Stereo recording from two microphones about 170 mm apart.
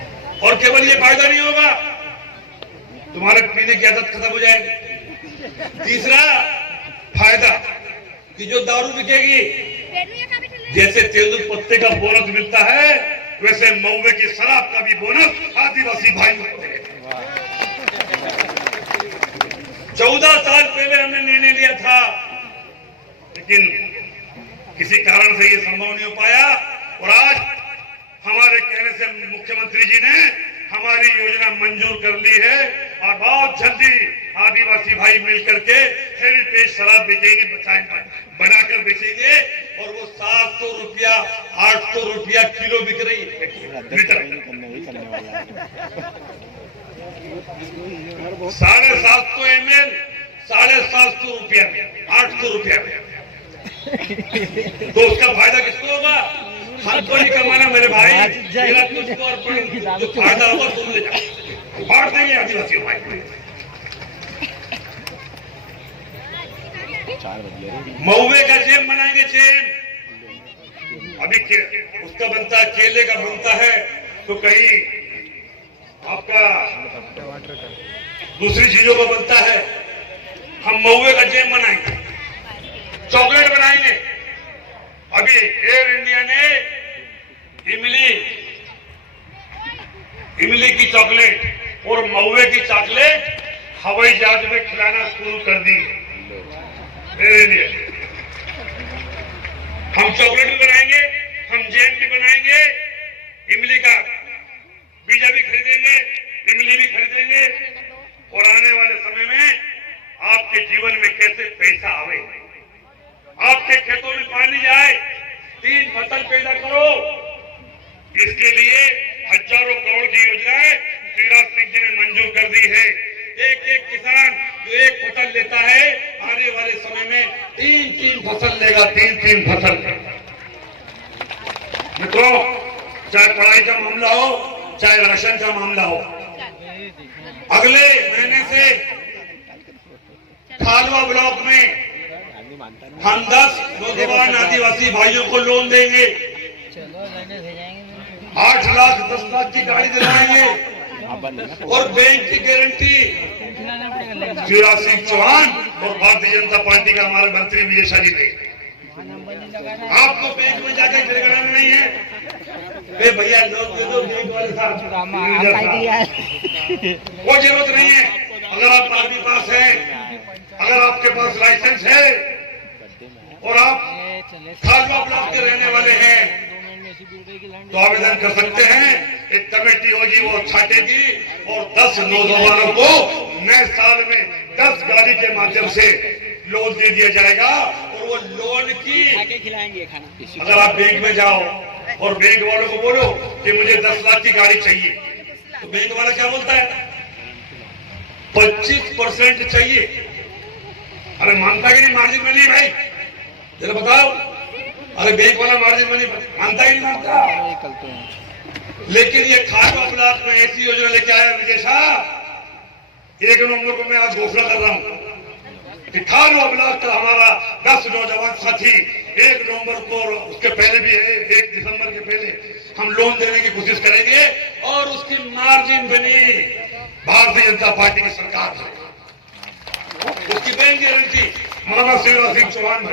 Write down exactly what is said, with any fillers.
और केवल ये फायदा नहीं होगा, तुम्हारे पीने की आदत खत्म हो जाएगी। तीसरा फायदा कि जो दारू बिकेगी, जैसे तेंदुल पत्ते का बोनस मिलता है, वैसे महुए की शराब का भी बोनस आदिवासी भाइयों को मिलेगा। चौदह साल पहले हमने निर्णय लिया था, लेकिन किसी कारण से ये संभव नहीं हो पाया, और आज हमारे कहने से मुख्यमंत्री जी ने हमारी योजना मंजूर कर ली है और बहुत जल्दी आदिवासी भाई मिलकर के हेरिटेज शराब बेचेंगे, बनाकर बेचेंगे, और वो सात सौ रुपया आठ सौ रुपया किलो बिक रही है लीटर। साढ़े सात सौ एम एल साढ़े सात सौ रुपया में आठ सौ रुपया में, तो उसका फायदा किसको होगा? हमको नहीं कमाना मेरे भाई, मेरा तुझको और जो फायदा होगा तुम ले जाओ, बांट देंगे आदिवासियों भाई। महुए का जैम बनाएंगे, जैम अभी उसका बनता है, केले का बनता है, तो कहीं आपका दूसरी चीजों का बनता है। हम महुए का जैम बनाएंगे, चॉकलेट बनाएंगे। अभी एयर इंडिया ने इमली इमली की चॉकलेट और महुए की चॉकलेट हवाई जहाज में खिलाना शुरू कर दी एयर इंडिया। हम चॉकलेट भी बनाएंगे, हम जैम भी बनाएंगे, इमली का बीजा भी खरीदेंगे, इमली भी खरीदेंगे, और आने वाले समय में आपके जीवन में कैसे पैसा आवे, आपके खेतों में पानी जाए, तीन फसल पैदा करो, इसके लिए हजारों करोड़ की योजनाएं शिवराज सिंह जी ने मंजूर कर दी है। एक एक किसान जो एक फसल लेता है, आने वाले समय में तीन तीन फसल लेगा, तीन तीन फसल। मित्रों, चाहे पढ़ाई का मामला हो, चाहे राशन का मामला हो, अगले महीने से खालवा ब्लॉक में हम दस नौजवान आदिवासी भाइयों को लोन देंगे, आठ लाख दस लाख की गाड़ी दिलाएंगे, और बैंक की गारंटी शिवराज सिंह चौहान और भारतीय जनता पार्टी का हमारे मंत्री विजय शाली ने। आपको बैंक में जाकर गिड़गिड़ाना नहीं है, भैया लोन दे दो बैंक वाले साहब, वो जरूरत नहीं है। अगर आप आर्मी पास है, अगर आपके पास लाइसेंस है और आप खालवा ब्लॉक के रहने वाले हैं, तो आवेदन कर सकते हैं। एक कमेटी होगी, वो छाटेगी और दस नौजवानों को नए साल में दस गाड़ी के माध्यम से लोन दे दिया जाएगा। और वो लोन की अगर आप बैंक में जाओ और बैंक वालों को बोलो कि मुझे दस लाख की गाड़ी चाहिए, तो बैंक वाला क्या बोलता है? पच्चीस परसेंट चाहिए। अरे मानता कि नहीं मार्जिन में नहीं भाई, जरा बताओ। अरे बैंक वाला मार्जिन मनी मानता ही नहीं मानता। लेकिन ये खालवा ब्लॉक में ऐसी योजना लेके आया विजय शाह, एक नंबर को मैं आज घोषणा कर रहा हूँ कि खालवा ब्लॉक का हमारा दस नौजवान साथी एक नवंबर को, उसके पहले भी है, एक दिसंबर के पहले हम लोन देने की कोशिश करेंगे, और उसकी मार्जिन बनी भारतीय जनता पार्टी की सरकार है, उसकी बैंक गारंटी मामा शिवराज सिंह चौहान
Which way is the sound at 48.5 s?
20° right (ahead or behind).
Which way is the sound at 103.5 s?
75° right (ahead or behind).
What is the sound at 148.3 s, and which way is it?
A man's voice, 20° right (ahead or behind).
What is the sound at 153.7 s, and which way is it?
Speech, 55° right (ahead or behind).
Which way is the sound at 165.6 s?
35° right (ahead or behind).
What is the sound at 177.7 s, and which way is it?
A man's voice, 20° right (ahead or behind).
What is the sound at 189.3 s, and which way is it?
Speech, 55° right (ahead or behind).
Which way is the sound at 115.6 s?
20° right (ahead or behind).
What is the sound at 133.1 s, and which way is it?
A man's voice, 20° right (ahead or behind).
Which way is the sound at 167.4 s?
25° right (ahead or behind).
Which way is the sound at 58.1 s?
75° right (ahead or behind).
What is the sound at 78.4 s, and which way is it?
A man's voice, 30° right (ahead or behind).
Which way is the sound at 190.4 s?
20° right (ahead or behind).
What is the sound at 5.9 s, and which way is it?
A man's voice, 20° right (ahead or behind).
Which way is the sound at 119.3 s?
55° right (ahead or behind).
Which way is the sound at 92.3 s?
5° left (ahead or behind).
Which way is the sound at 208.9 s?
25° right (ahead or behind).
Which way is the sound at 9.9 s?
90° right.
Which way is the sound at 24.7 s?
20° right (ahead or behind).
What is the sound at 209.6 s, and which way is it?
A man's voice, 25° right (ahead or behind).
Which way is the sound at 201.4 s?
25° right (ahead or behind).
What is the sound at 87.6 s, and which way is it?
A man's voice, centre (ahead or behind).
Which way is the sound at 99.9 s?
85° right.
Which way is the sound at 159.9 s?
25° right (ahead or behind).